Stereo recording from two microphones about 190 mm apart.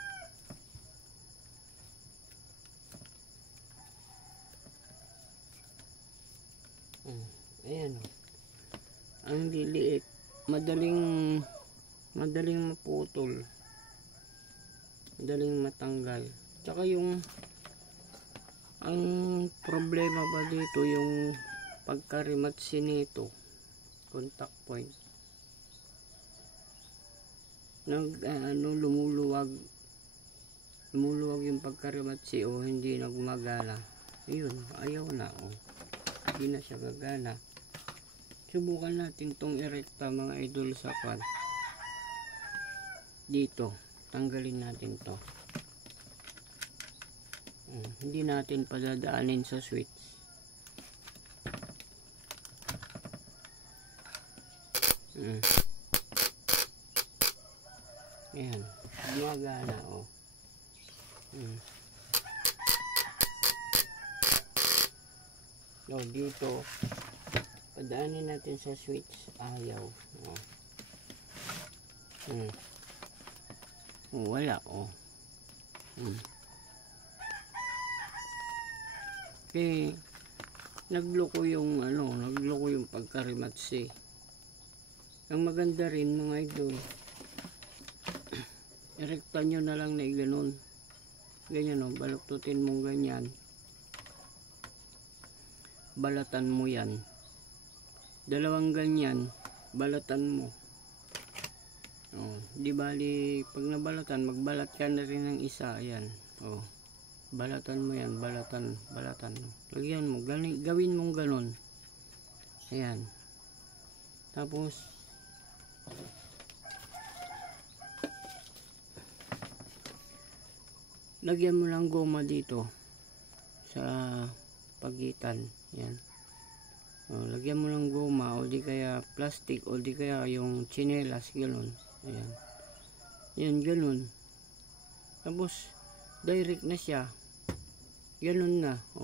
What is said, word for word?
Ayan. Ang liliit. Madaling madaling maputol. Madaling matanggal. Tsaka yung ang problema ba dito yung pagkarimatsi nito, contact point. Nag uh, ano lumuluwag lumuluwag yung pagkarimatsi o hindi nagmagana. Ayun, ayaw na oh. Hindi na siya gagana. Subukan natin tong erekta mga idol sa pan. Dito, tanggalin natin to. Hmm, hindi natin padadaanin sa switch. Hmm. Ayan, gumagana oh. Hmm. So, dito padaanin natin sa switch, ayaw oh. Hmm. Oh, wala oh. Hmm. Okay, nagloko yung ano, nagloko yung pagkarimatsi. Ang maganda rin mga idol, erekta nyo na lang na iganon. Ganyan o, baluktutin mong ganyan. Balatan mo yan. Dalawang ganyan, balatan mo. O, di bali, pag nabalatan, magbalat ka na rin ng isa. Ayan, o. Balatan mo yan, balatan, balatan. Lagyan mo, gawin, gawin mong ganon. Ayan. Tapos, lagyan mo lang goma dito sa pagitan. Ayan. O, lagyan mo lang goma o di kaya plastic o di kaya yung chinelas, ganon. Ayan. Ayan, ganon. Tapos, direct na siya. Ganun na.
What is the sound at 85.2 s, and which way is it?
Speech, 60° right (ahead or behind).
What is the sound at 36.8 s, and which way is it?
Speech, 65° right (ahead or behind).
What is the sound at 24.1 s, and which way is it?
Speech, 55° right (ahead or behind).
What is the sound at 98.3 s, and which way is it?
Speech, 55° right (ahead or behind).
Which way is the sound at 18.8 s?
55° right (ahead or behind).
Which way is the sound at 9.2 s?
70° right (ahead or behind).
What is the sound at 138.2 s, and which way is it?
Speech, 45° right (ahead or behind).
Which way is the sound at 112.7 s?
55° right (ahead or behind).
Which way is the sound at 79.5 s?
65° right (ahead or behind).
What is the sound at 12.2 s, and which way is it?
Cricket, 70° right (ahead or behind).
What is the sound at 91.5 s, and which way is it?
Speech, 60° right (ahead or behind).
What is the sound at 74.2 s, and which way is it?
Speech, 50° right (ahead or behind).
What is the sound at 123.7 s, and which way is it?
Speech, 45° right (ahead or behind).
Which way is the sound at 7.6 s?
50° right (ahead or behind).